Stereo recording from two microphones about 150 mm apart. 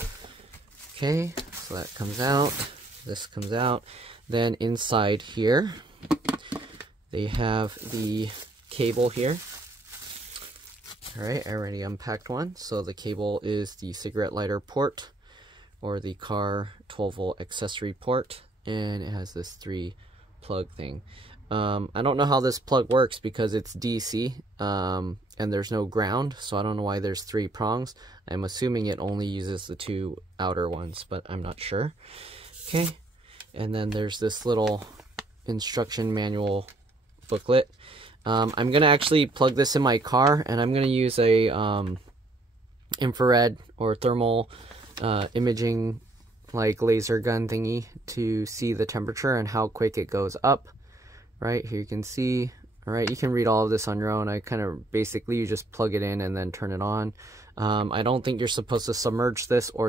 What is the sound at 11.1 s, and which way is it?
Speech, 25° right (ahead or behind).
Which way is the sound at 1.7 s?
25° right (ahead or behind).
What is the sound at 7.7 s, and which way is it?
Speech, 20° right (ahead or behind).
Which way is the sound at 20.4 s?
40° right (ahead or behind).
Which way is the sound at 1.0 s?
35° right (ahead or behind).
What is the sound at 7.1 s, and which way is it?
Speech, 35° right (ahead or behind).